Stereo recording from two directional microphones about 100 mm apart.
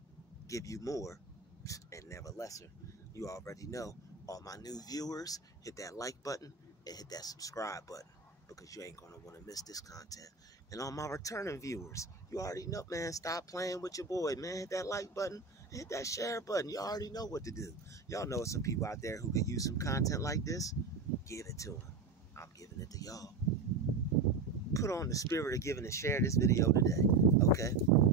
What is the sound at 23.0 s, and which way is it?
Speech, 35° left (ahead or behind).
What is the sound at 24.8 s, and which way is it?
Speech, 30° left (ahead or behind).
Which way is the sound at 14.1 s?
35° left (ahead or behind).